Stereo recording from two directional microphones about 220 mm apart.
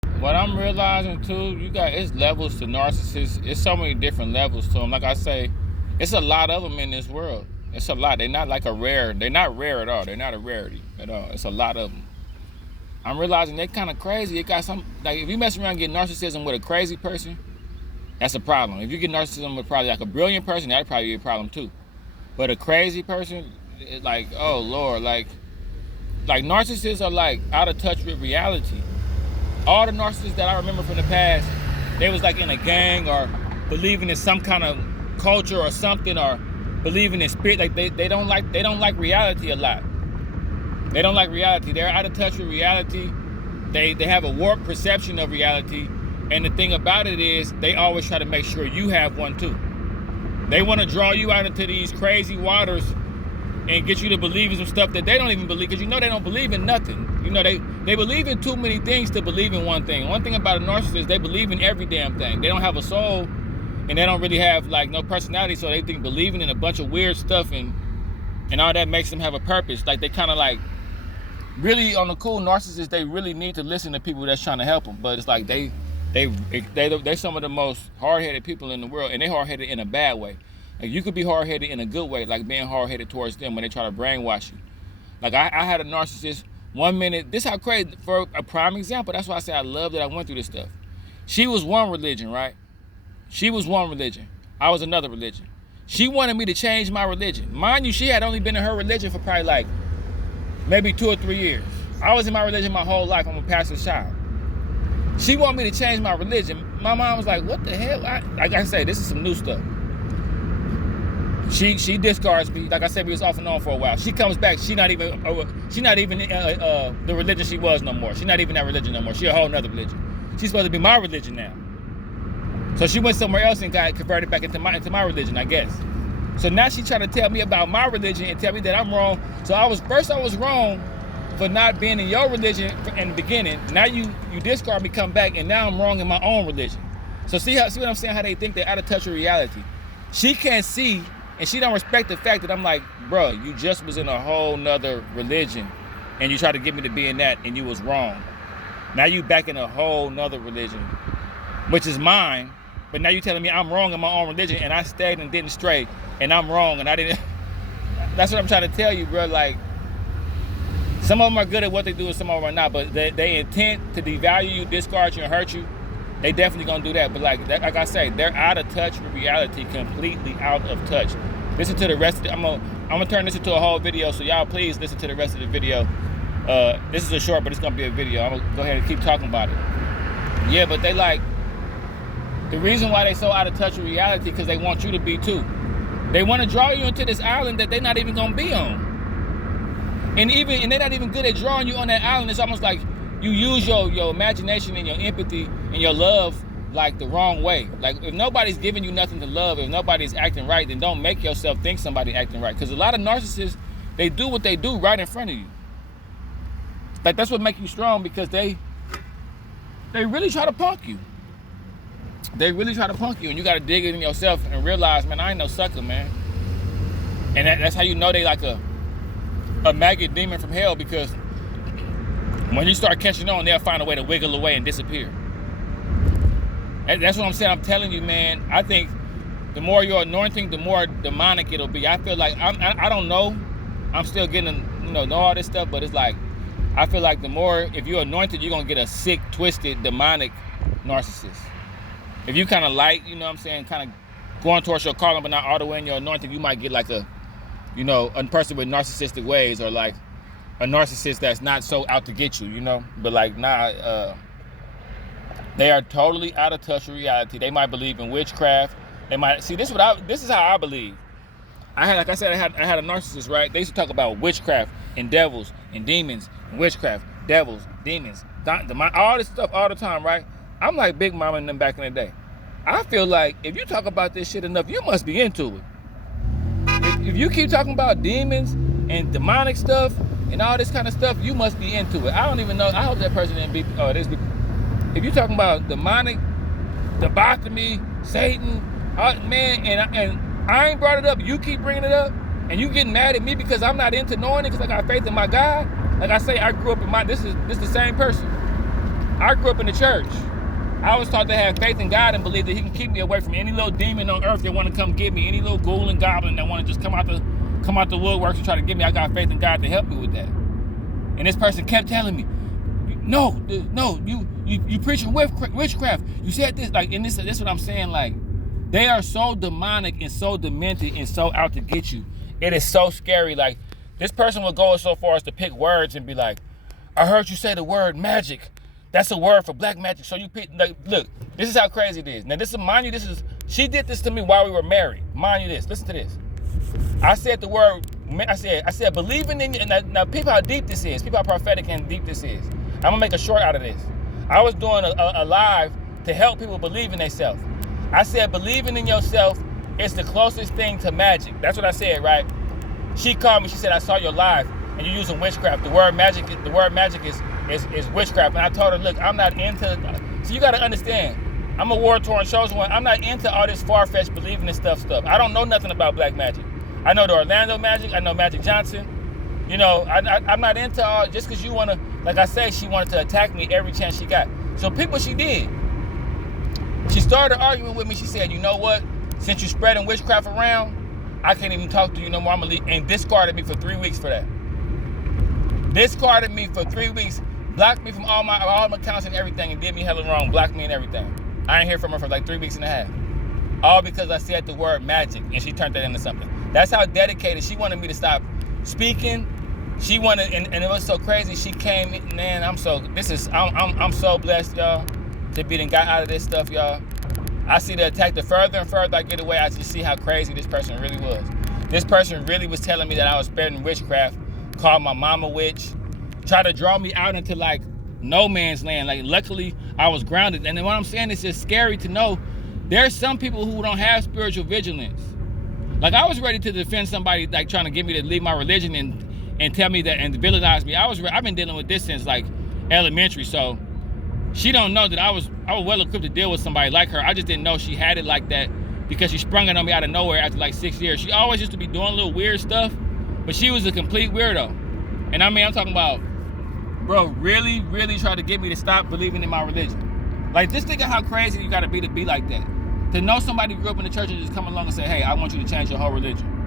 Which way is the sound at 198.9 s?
20° right (ahead or behind).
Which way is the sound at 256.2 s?
20° right (ahead or behind).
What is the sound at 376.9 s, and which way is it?
Speech, 10° right (ahead or behind).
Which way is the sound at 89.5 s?
15° right (ahead or behind).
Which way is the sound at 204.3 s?
15° right (ahead or behind).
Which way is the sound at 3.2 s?
50° right (ahead or behind).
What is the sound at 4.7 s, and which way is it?
Speech, 50° right (ahead or behind).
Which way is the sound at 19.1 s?
15° right (ahead or behind).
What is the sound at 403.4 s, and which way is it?
Speech, 35° right (ahead or behind).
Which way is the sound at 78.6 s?
15° right (ahead or behind).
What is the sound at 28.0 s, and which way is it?
Speech, 50° right (ahead or behind).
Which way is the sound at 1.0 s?
50° right (ahead or behind).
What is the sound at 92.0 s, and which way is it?
Speech, 45° right (ahead or behind).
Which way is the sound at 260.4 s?
35° right (ahead or behind).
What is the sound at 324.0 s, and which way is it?
Speech, 10° right (ahead or behind).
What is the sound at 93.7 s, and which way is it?
A man's voice, 15° right (ahead or behind).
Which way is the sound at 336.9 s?
20° right (ahead or behind).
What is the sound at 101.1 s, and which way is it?
A man's voice, 15° right (ahead or behind).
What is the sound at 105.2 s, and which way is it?
A man's voice, 15° right (ahead or behind).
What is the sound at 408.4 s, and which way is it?
Speech, 35° right (ahead or behind).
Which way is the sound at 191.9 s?
50° right (ahead or behind).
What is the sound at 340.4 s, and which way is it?
Speech, 15° right (ahead or behind).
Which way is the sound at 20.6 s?
50° right (ahead or behind).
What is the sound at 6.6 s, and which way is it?
Speech, 15° right (ahead or behind).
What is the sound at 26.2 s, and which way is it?
Speech, 15° right (ahead or behind).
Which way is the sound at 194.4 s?
55° right (ahead or behind).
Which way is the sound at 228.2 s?
15° right (ahead or behind).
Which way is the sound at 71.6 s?
20° right (ahead or behind).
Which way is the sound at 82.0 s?
20° right (ahead or behind).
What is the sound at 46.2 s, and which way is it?
Speech, 10° right (ahead or behind).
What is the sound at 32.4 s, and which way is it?
Speech, 10° right (ahead or behind).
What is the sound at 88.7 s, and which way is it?
Speech, 55° right (ahead or behind).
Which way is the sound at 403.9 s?
15° right (ahead or behind).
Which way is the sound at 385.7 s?
15° right (ahead or behind).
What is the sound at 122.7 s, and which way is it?
Speech, 15° right (ahead or behind).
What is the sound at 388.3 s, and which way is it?
Speech, 10° right (ahead or behind).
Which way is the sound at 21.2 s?
15° right (ahead or behind).